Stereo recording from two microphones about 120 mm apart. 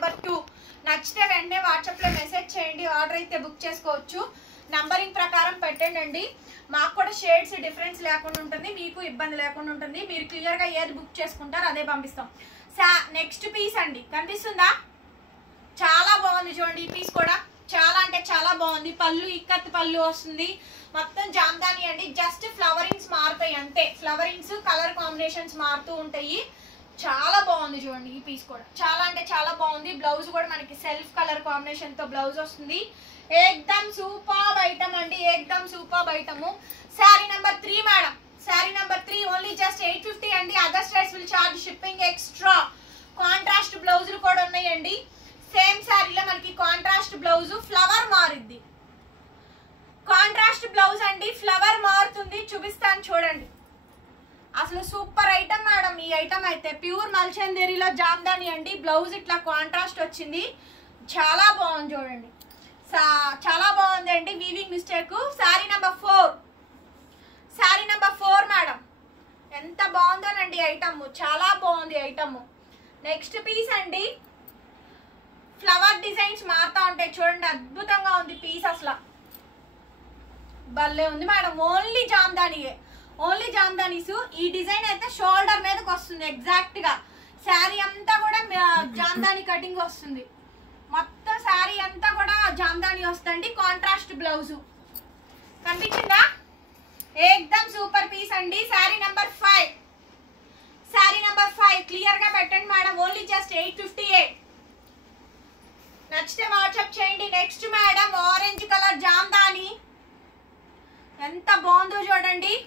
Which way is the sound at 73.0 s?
15° right (ahead or behind).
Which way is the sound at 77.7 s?
15° right (ahead or behind).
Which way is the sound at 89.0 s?
25° right (ahead or behind).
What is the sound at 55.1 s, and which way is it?
A woman's voice, 10° right (ahead or behind).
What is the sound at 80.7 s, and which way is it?
A woman's voice, centre (ahead or behind).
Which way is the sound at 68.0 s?
Centre (ahead or behind).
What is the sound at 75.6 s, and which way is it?
A woman's voice, 10° right (ahead or behind).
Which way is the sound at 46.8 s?
25° right (ahead or behind).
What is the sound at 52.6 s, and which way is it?
A woman's voice, 10° right (ahead or behind).